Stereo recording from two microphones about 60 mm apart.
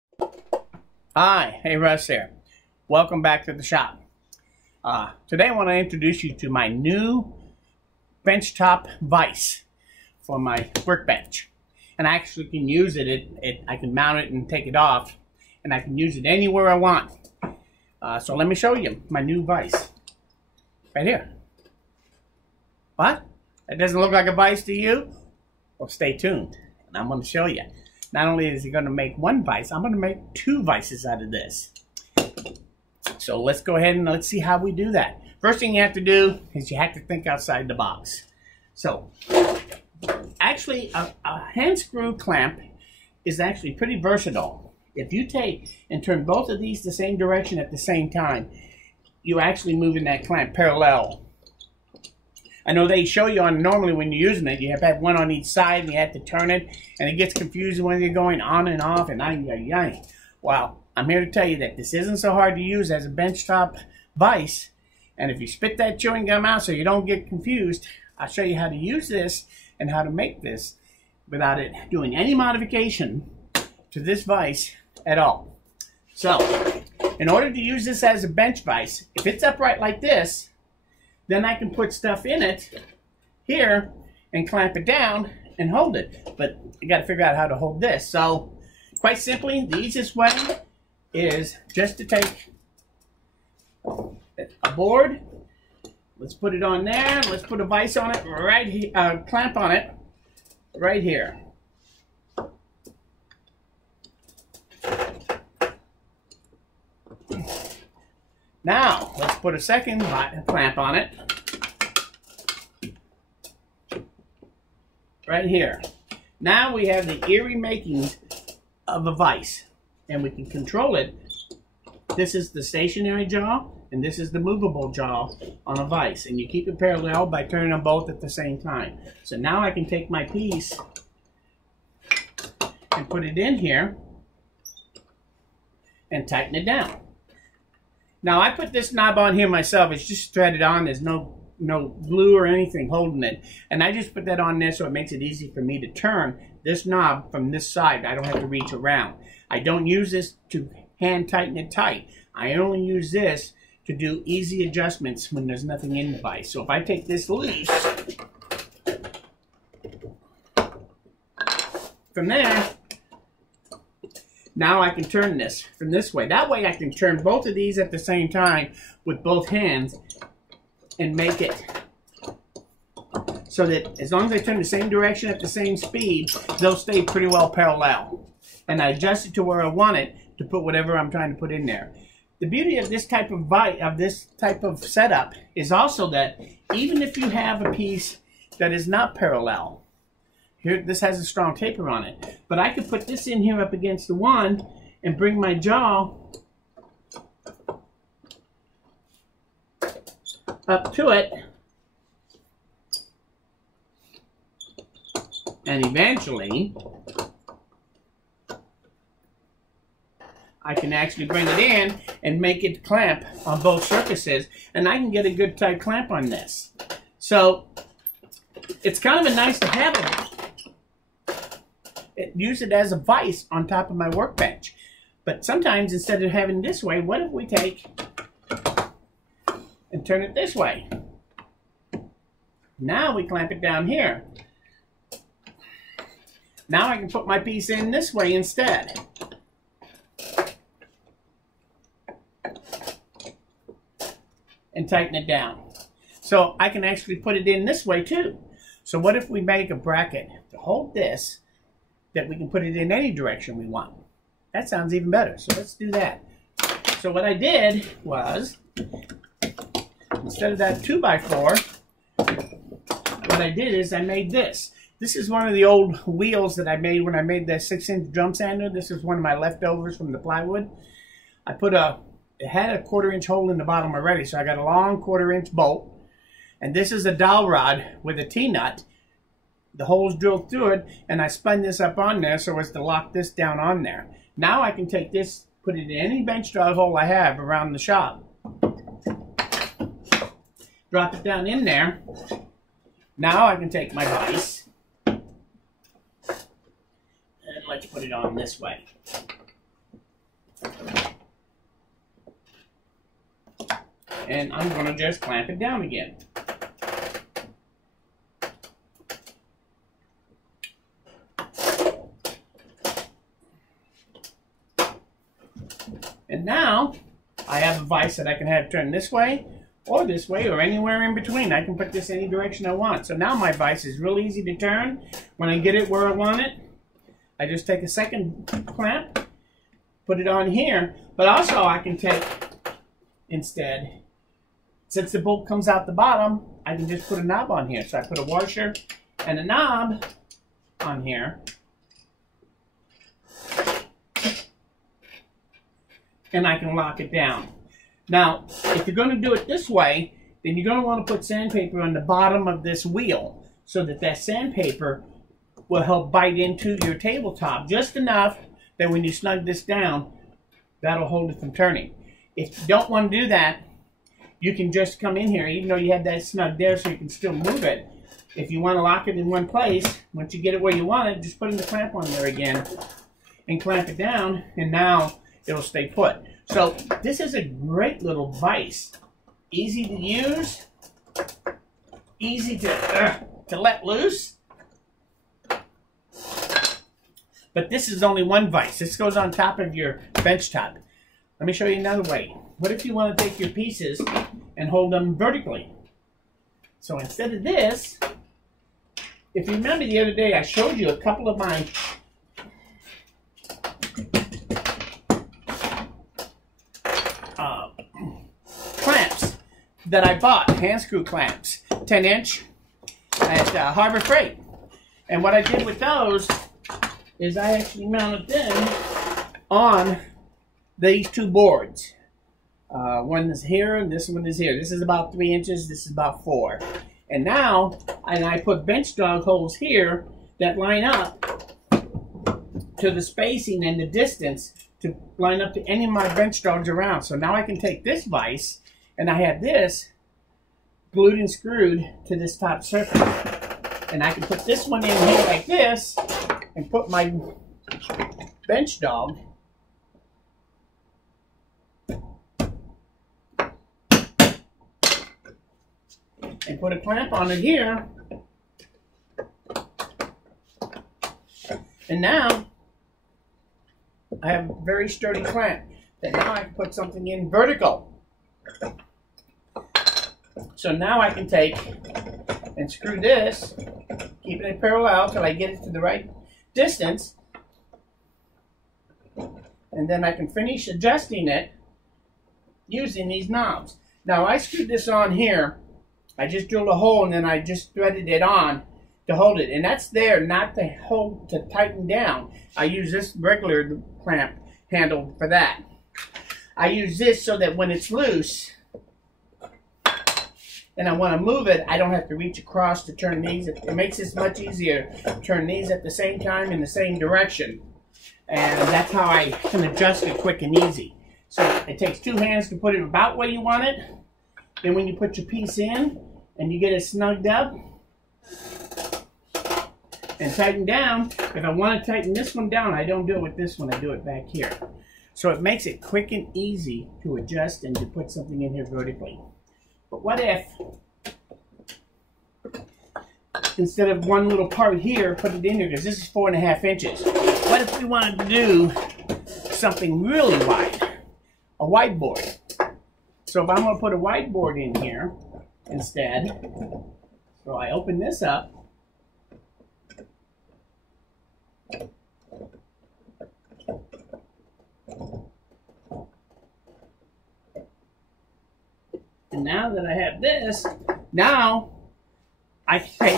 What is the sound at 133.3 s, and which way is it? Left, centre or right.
Speech, right.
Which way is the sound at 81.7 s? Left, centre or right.
Right.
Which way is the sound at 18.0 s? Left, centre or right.
Right.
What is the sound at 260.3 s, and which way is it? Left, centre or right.
Speech, right.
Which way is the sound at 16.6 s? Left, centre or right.
Right.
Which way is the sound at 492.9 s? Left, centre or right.
Right.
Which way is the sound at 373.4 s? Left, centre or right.
Right.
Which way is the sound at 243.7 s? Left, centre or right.
Centre.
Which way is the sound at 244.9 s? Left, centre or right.
Right.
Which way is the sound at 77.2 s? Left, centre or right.
Right.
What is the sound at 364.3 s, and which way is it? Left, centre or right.
Speech, right.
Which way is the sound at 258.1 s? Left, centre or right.
Right.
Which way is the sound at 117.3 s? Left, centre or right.
Right.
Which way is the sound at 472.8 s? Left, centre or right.
Right.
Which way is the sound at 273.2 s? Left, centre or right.
Right.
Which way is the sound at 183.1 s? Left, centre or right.
Right.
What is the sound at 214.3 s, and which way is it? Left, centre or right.
Speech, right.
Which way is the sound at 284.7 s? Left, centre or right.
Right.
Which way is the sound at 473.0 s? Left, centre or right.
Centre.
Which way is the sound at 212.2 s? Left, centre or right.
Right.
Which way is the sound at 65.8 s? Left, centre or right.
Right.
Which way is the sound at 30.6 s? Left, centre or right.
Right.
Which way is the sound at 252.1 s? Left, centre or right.
Right.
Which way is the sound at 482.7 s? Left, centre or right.
Right.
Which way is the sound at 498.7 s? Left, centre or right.
Right.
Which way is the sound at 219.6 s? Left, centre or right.
Right.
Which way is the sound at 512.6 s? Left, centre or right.
Right.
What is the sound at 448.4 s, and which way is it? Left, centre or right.
Speech, right.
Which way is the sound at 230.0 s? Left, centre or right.
Right.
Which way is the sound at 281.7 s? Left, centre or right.
Right.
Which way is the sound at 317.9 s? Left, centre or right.
Right.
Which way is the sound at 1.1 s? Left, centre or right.
Right.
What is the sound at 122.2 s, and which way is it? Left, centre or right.
Speech, right.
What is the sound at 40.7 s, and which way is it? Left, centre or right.
Speech, right.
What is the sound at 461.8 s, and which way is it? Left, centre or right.
Speech, right.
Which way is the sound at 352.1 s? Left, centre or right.
Right.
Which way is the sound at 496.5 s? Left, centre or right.
Right.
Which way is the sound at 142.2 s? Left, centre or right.
Right.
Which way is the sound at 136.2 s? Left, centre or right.
Right.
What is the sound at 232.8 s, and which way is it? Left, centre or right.
Speech, right.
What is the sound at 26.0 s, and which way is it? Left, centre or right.
Speech, right.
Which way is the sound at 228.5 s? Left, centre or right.
Right.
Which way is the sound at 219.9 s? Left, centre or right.
Centre.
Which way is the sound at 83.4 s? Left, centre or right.
Right.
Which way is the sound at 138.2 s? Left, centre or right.
Right.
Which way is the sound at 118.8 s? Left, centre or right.
Right.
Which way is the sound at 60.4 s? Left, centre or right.
Right.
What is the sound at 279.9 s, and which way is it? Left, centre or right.
Speech, right.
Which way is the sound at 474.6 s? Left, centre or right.
Right.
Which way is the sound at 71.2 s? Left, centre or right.
Right.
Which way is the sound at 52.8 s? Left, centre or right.
Right.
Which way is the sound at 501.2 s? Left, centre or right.
Right.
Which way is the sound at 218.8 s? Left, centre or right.
Right.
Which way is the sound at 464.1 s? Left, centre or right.
Right.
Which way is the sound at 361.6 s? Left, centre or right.
Right.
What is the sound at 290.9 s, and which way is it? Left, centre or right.
Speech, right.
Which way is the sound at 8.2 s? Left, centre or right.
Right.